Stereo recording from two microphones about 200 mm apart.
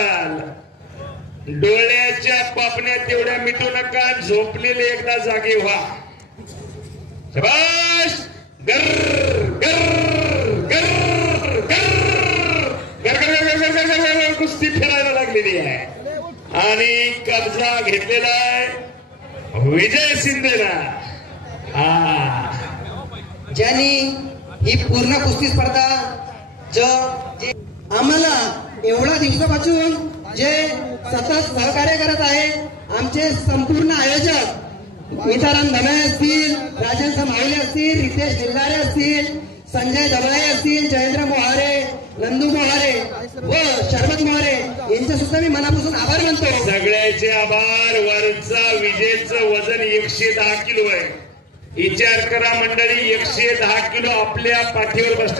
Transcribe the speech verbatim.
डोळ्याच्या पापण्यात तेवढ्या मिटू नका, झोपलेले एकदा जागे व्हा. शाबाश. गर गर गर गर कुस्ती फिरायला लागलेली आहे आणि कब्जा घेतलेला आहे विजय शिंदेला. हा ज्यांनी ही पूर्ण कुस्ती स्पर्धा जे आम्हाला एवढ्या दिवसापासून जे सतत सहकार्य करत आहे, आमचे संपूर्ण आयोजक मिताराम धनय असतील, राजेश मावले असतील, रितेश दिलदारे असतील, संजय दबळे असतील, जयेंद्र मोहारे, नंदू मोहारे व शरबत मोहारे यांचे सुद्धा मी मनापासून आभार मानतो. सगळ्याचे आभार. वरचा विजेचं वजन एकशे दहा किलो आहे. विचार करा मंडळी, एकशे दहा किलो आपल्या पाठीवर बसते.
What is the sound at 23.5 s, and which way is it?
A man's voice, 50° left (ahead or behind).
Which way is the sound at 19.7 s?
50° left (ahead or behind).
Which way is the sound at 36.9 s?
55° left (ahead or behind).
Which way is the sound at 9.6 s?
55° left (ahead or behind).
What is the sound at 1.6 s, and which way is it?
A man's voice, 55° left (ahead or behind).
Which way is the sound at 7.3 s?
55° left (ahead or behind).